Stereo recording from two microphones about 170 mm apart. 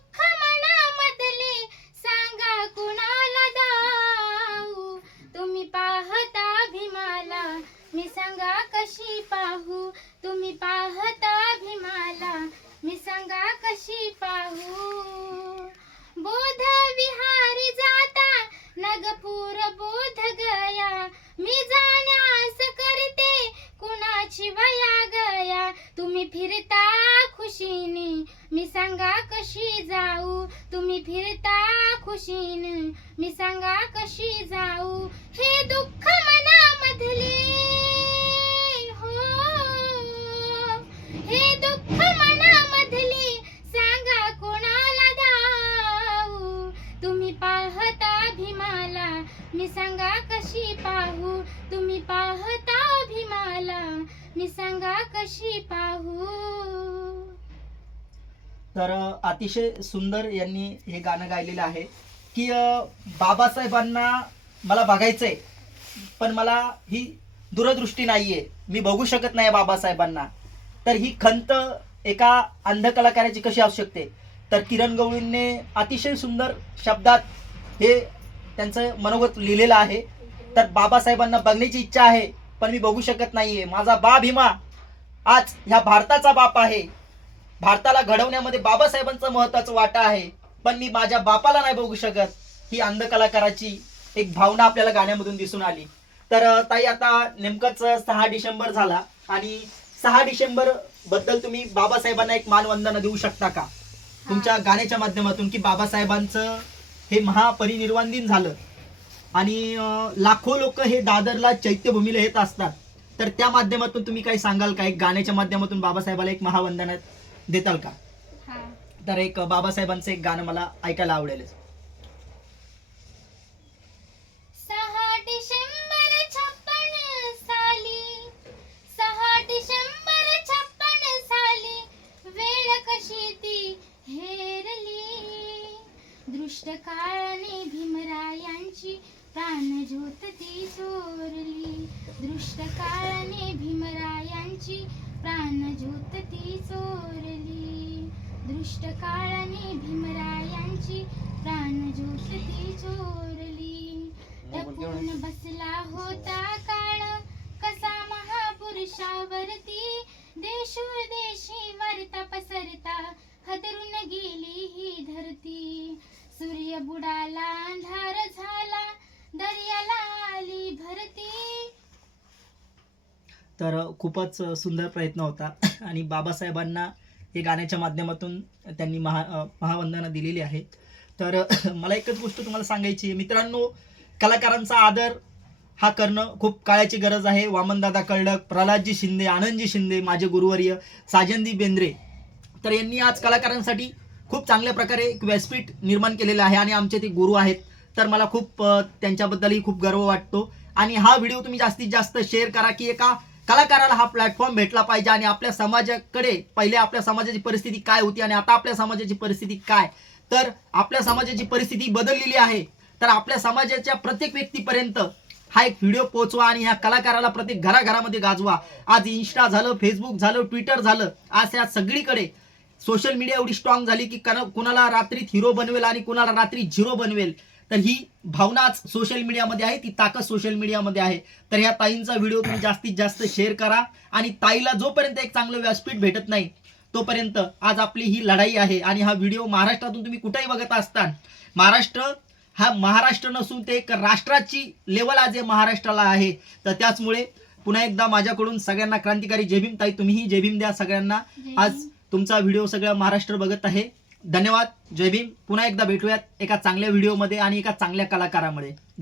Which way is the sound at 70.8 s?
20° right (ahead or behind).